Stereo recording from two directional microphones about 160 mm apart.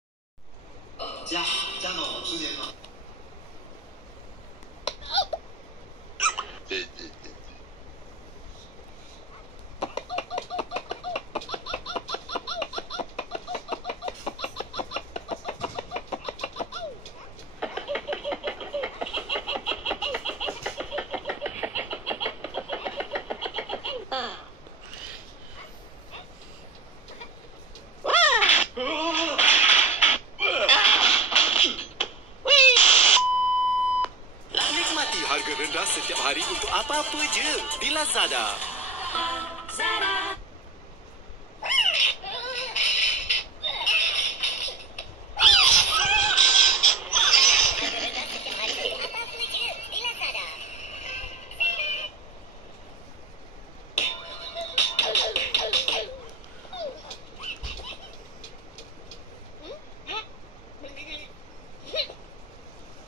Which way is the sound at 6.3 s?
Centre (ahead or behind).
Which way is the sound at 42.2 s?
45° left (ahead or behind).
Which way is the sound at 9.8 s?
40° left (ahead or behind).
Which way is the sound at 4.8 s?
40° left (ahead or behind).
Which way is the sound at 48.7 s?
40° left (ahead or behind).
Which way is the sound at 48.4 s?
40° left (ahead or behind).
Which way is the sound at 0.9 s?
40° left (ahead or behind).